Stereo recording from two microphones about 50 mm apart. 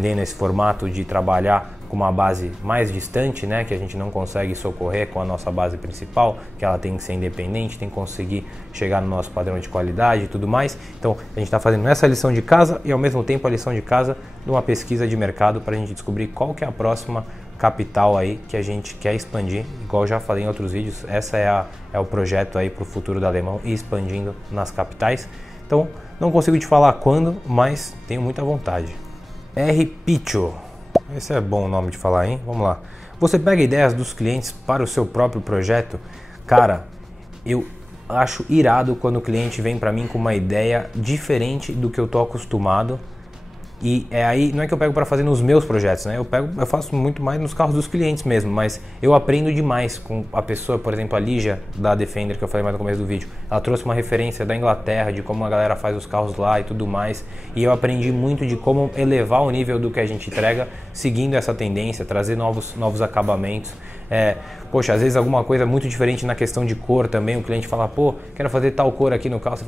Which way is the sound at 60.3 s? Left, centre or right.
Right.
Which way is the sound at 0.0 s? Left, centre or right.
Centre.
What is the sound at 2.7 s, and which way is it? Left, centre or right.
Speech, right.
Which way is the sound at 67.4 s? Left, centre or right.
Centre.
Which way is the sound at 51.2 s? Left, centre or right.
Centre.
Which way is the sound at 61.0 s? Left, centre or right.
Centre.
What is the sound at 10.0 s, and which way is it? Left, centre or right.
Speech, centre.